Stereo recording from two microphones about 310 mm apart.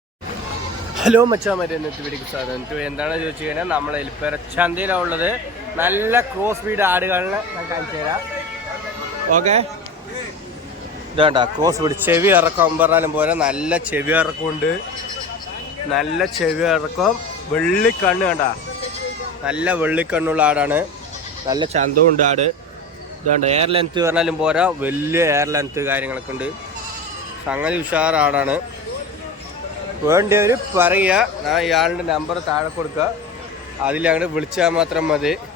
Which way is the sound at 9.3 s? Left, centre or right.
Right.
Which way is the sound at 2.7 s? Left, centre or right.
Centre.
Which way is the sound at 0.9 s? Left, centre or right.
Centre.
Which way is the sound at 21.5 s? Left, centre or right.
Centre.